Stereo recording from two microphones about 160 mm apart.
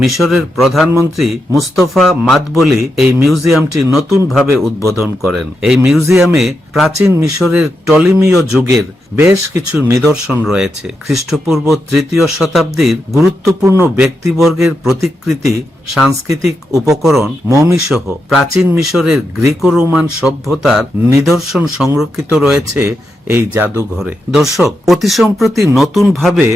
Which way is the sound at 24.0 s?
Centre (ahead or behind).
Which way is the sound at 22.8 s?
15° right (ahead or behind).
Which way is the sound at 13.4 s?
20° right (ahead or behind).